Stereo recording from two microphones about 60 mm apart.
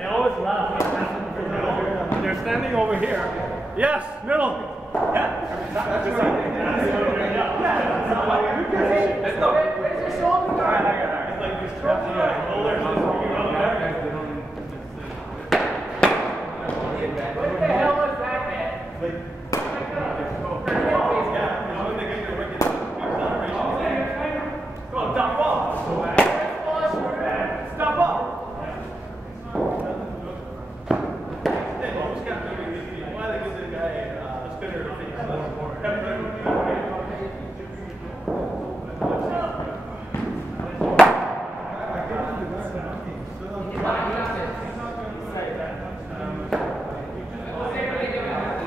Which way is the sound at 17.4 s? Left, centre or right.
Centre.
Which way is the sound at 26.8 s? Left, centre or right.
Centre.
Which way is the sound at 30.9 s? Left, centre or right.
Centre.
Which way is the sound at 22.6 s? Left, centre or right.
Left.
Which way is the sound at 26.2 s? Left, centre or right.
Centre.